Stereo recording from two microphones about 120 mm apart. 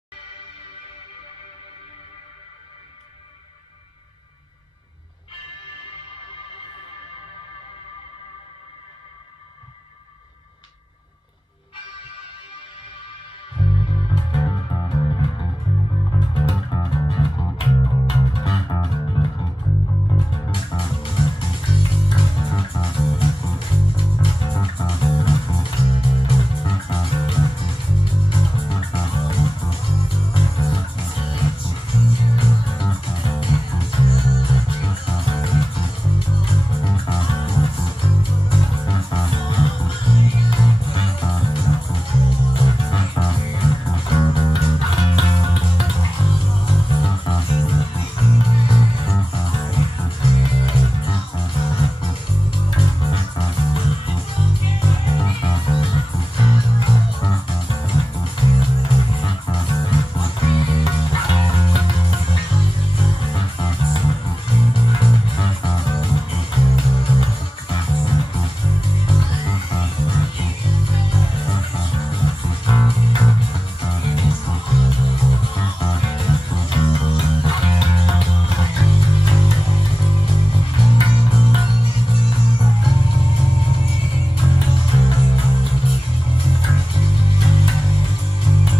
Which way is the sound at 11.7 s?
45° left (ahead or behind).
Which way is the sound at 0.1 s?
45° left (ahead or behind).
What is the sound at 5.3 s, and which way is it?
Music, 45° left (ahead or behind).